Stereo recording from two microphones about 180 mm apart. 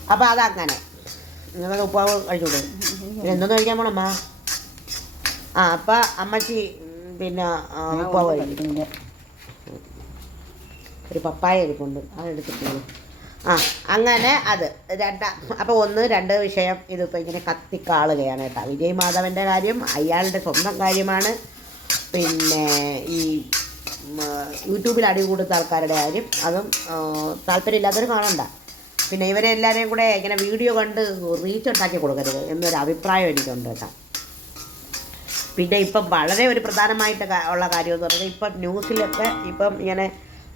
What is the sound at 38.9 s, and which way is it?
Speech, 30° left (ahead or behind).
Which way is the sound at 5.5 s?
20° right (ahead or behind).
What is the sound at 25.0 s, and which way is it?
Speech, 20° right (ahead or behind).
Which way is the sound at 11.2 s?
10° right (ahead or behind).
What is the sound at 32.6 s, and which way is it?
Speech, 10° right (ahead or behind).